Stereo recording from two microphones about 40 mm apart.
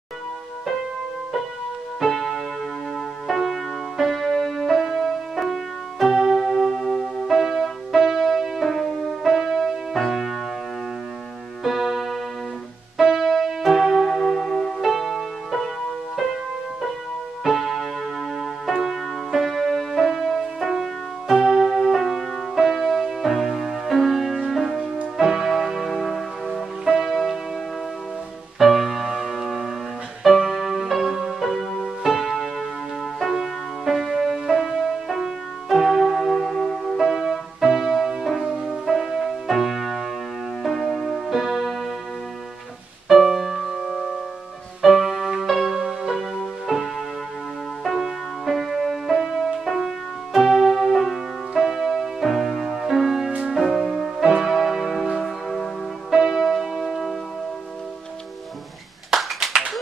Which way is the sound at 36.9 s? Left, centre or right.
Centre.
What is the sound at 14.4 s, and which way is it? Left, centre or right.
Music, left.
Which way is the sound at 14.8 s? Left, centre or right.
Centre.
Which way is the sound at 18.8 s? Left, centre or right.
Centre.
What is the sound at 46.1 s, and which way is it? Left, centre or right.
Music, centre.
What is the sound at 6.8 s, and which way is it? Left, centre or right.
Music, centre.